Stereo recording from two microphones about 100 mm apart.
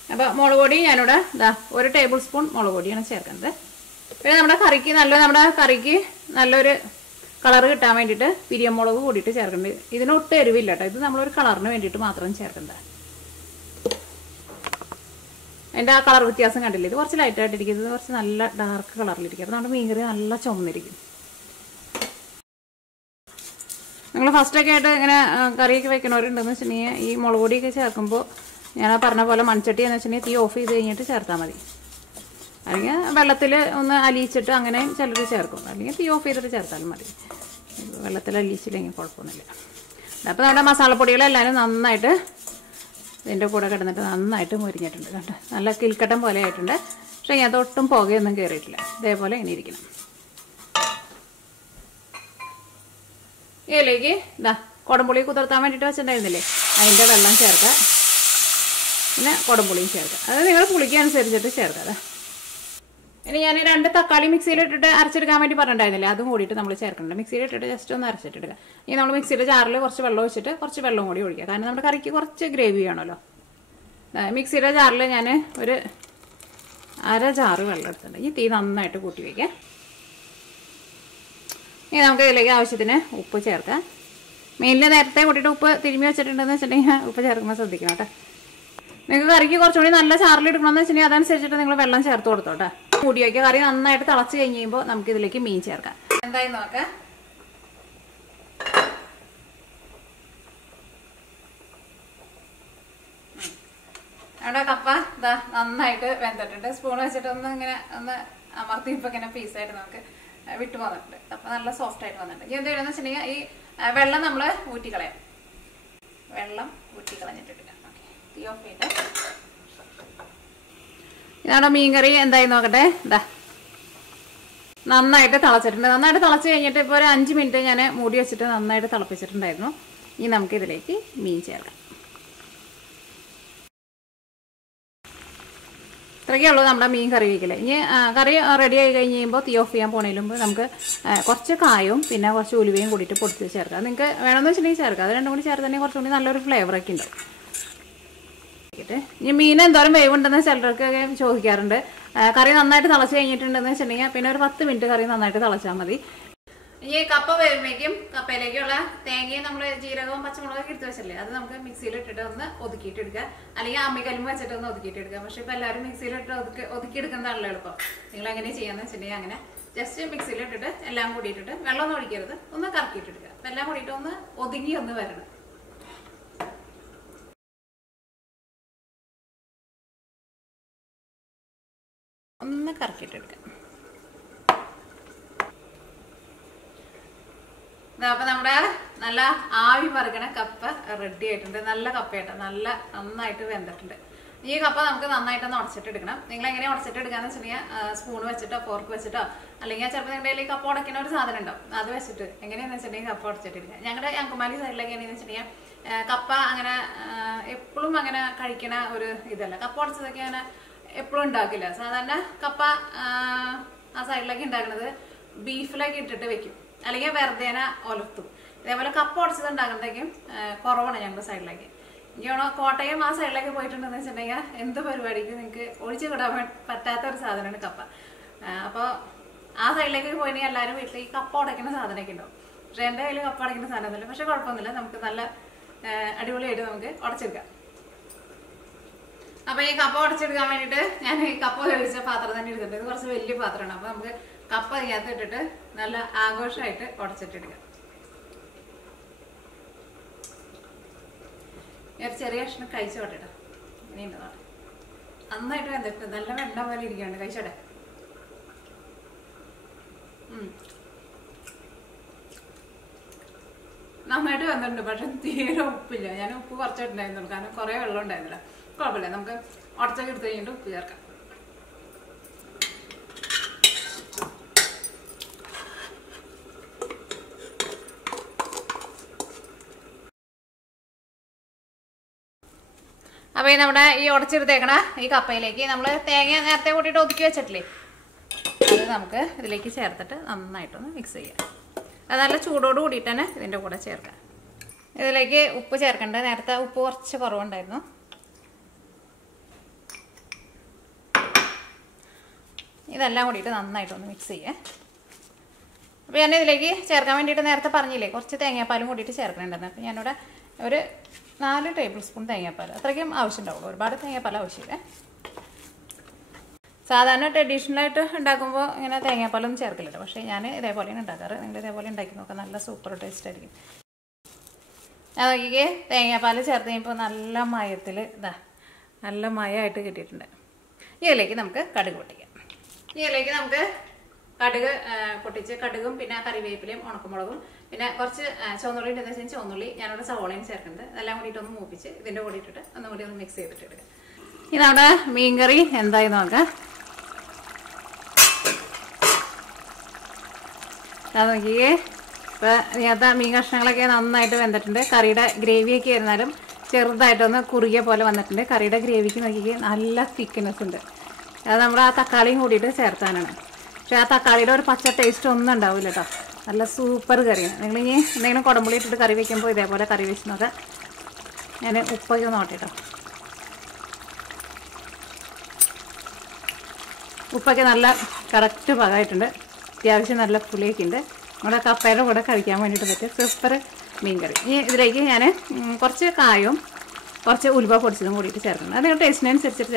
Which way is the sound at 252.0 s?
Centre (ahead or behind).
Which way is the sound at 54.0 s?
50° left (ahead or behind).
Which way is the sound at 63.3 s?
50° left (ahead or behind).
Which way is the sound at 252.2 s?
Centre (ahead or behind).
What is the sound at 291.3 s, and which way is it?
Dishes, 10° left (ahead or behind).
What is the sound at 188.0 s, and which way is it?
A woman's voice, centre (ahead or behind).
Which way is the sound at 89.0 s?
55° left (ahead or behind).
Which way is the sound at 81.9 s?
55° left (ahead or behind).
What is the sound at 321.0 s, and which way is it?
A woman's voice, 10° right (ahead or behind).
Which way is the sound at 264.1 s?
Centre (ahead or behind).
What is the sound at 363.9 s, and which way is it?
A woman's voice, 60° left (ahead or behind).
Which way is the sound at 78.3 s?
60° left (ahead or behind).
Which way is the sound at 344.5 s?
65° left (ahead or behind).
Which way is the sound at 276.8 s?
5° left (ahead or behind).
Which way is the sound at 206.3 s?
Centre (ahead or behind).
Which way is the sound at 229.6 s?
Centre (ahead or behind).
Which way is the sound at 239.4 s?
Centre (ahead or behind).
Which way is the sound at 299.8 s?
Centre (ahead or behind).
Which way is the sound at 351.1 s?
65° left (ahead or behind).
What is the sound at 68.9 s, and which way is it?
Speech, 45° left (ahead or behind).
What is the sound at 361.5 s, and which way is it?
A woman's voice, 65° left (ahead or behind).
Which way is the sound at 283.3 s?
10° right (ahead or behind).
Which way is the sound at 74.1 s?
55° left (ahead or behind).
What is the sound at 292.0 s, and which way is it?
A woman's voice, 15° right (ahead or behind).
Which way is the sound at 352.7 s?
45° left (ahead or behind).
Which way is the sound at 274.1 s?
Centre (ahead or behind).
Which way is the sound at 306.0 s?
10° right (ahead or behind).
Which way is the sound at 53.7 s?
60° left (ahead or behind).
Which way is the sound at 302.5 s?
15° right (ahead or behind).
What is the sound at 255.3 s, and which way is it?
A woman's voice, centre (ahead or behind).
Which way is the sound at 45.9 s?
50° left (ahead or behind).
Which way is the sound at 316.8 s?
15° right (ahead or behind).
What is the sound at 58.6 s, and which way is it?
Frying, centre (ahead or behind).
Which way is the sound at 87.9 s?
30° left (ahead or behind).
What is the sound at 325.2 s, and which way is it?
A woman's voice, 10° right (ahead or behind).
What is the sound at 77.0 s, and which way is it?
A woman's voice, 60° left (ahead or behind).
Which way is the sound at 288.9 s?
5° right (ahead or behind).